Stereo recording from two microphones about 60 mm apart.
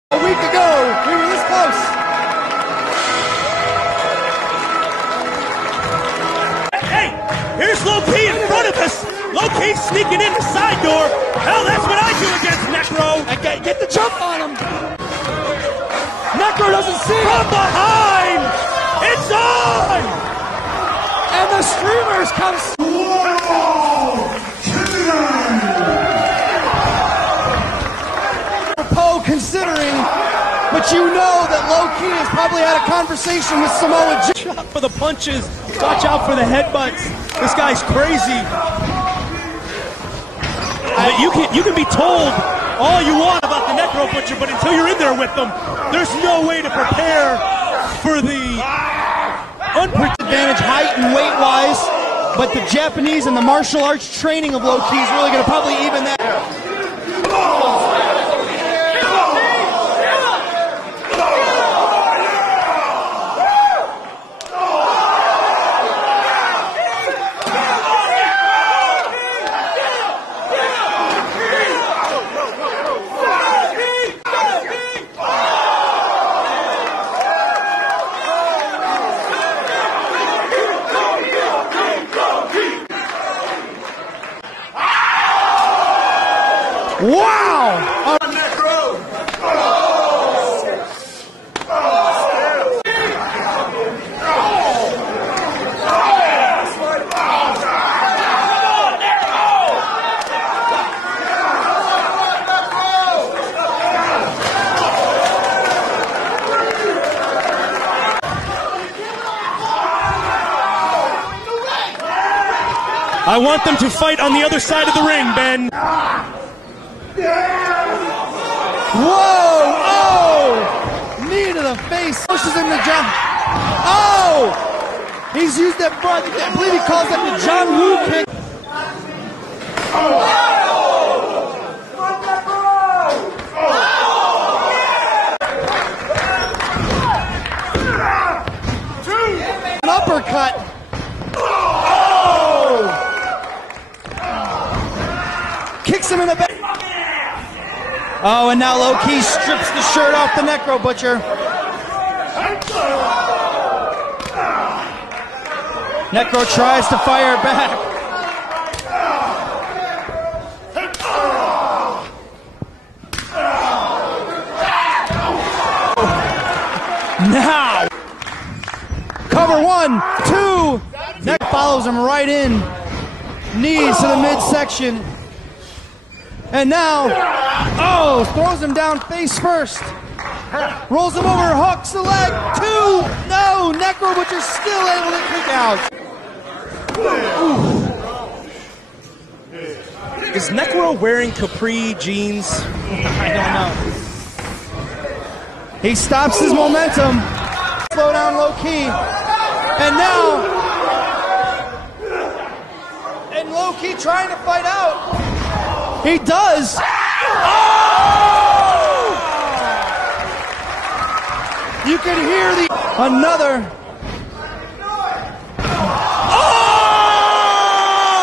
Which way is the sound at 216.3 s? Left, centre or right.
Centre.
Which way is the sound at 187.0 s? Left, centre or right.
Centre.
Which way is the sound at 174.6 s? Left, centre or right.
Centre.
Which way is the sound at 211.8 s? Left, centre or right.
Centre.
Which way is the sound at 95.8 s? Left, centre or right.
Centre.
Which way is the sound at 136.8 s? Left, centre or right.
Left.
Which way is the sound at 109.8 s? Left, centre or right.
Centre.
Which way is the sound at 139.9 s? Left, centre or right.
Centre.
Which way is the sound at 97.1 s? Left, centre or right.
Centre.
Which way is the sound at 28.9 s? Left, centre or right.
Centre.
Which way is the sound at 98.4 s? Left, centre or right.
Left.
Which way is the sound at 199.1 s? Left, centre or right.
Left.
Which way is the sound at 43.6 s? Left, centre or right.
Centre.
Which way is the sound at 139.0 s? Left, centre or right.
Left.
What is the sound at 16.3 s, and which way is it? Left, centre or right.
Speech, centre.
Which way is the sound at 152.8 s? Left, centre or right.
Centre.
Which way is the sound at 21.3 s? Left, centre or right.
Centre.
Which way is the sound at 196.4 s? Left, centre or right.
Centre.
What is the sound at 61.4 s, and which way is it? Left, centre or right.
Slam, centre.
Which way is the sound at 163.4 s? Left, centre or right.
Centre.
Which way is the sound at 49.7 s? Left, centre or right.
Centre.